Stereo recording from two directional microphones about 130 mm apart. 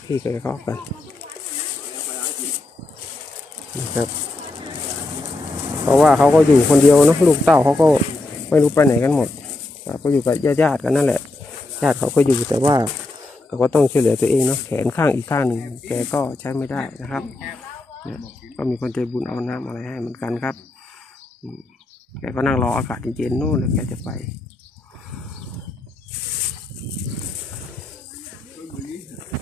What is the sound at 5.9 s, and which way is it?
Speech, 5° right (ahead or behind).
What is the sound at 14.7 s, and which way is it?
Speech, 20° left (ahead or behind).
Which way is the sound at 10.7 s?
Centre (ahead or behind).